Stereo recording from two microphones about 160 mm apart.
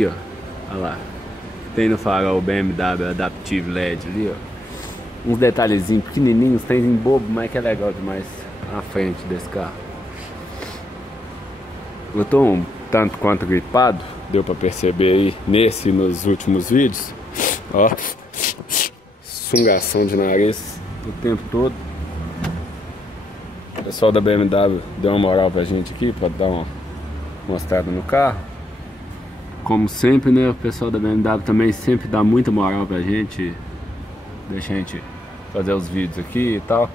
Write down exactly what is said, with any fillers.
Olha lá, tem no farol B M W Adaptive L E D ali, ó. Uns detalhezinhos pequenininhos, tem em bobo, mas que é legal demais a frente desse carro. Eu tô um tanto quanto gripado, deu pra perceber aí nesse e nos últimos vídeos. Ó, sungação de nariz o tempo todo. O pessoal da B M W deu uma moral pra gente aqui, pra dar uma mostrada no carro. Como sempre, né, o pessoal da B M W também sempre dá muita moral pra gente, deixa a gente fazer os vídeos aqui e tal.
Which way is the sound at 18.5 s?
60° left (ahead or behind).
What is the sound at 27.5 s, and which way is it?
Speech, 15° left (ahead or behind).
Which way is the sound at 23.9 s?
30° left (ahead or behind).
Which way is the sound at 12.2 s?
10° left (ahead or behind).